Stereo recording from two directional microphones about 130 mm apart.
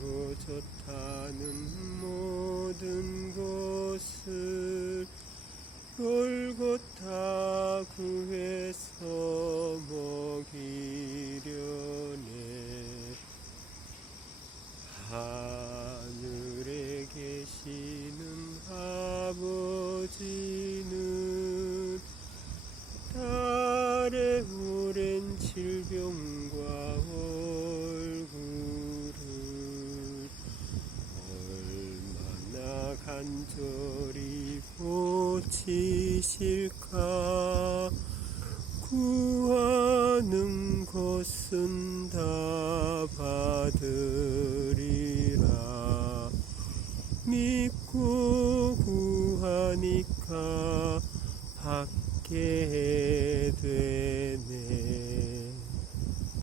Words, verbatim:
좋다는 모든 것을 골고타 구해서 먹이려네. 하늘에 계시는 아버지는 딸의 오랜 질병과 얼굴을 얼마나 간절히 고치실까. 구하는 것은 다 받으리라. 믿고 구하니까 받게 되네.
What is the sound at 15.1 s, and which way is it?
Mantra, 5° right (ahead or behind).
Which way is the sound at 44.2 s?
5° right (ahead or behind).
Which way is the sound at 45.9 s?
5° right (ahead or behind).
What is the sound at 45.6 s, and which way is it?
Mantra, 15° right (ahead or behind).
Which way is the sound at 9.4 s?
5° right (ahead or behind).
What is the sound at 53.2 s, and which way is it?
Mantra, 10° right (ahead or behind).